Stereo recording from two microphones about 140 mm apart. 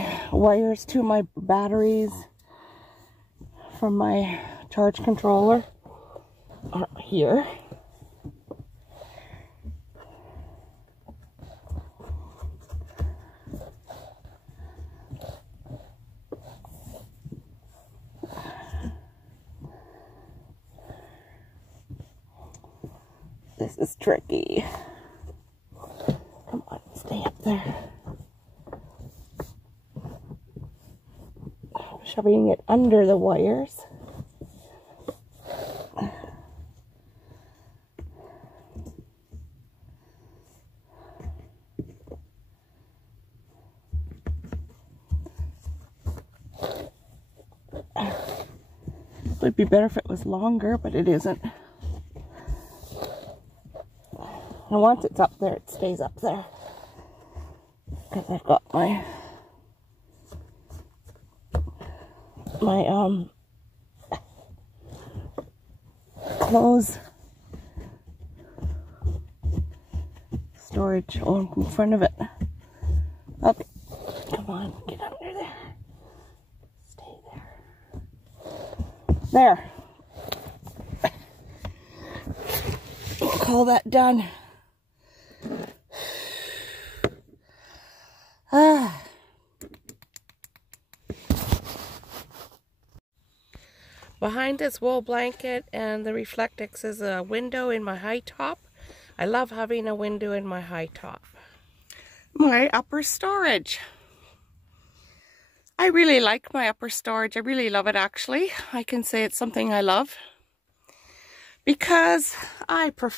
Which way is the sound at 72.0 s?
5° left (ahead or behind).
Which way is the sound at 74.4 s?
15° left (ahead or behind).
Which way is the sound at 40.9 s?
10° left (ahead or behind).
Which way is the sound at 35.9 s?
5° left (ahead or behind).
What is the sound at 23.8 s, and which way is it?
Speech, 15° left (ahead or behind).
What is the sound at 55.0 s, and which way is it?
Speech, 20° left (ahead or behind).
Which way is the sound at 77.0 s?
10° left (ahead or behind).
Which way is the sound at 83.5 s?
40° right (ahead or behind).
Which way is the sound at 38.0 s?
5° left (ahead or behind).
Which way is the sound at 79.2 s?
10° left (ahead or behind).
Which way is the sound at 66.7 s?
5° right (ahead or behind).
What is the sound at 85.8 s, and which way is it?
Gasp, 30° right (ahead or behind).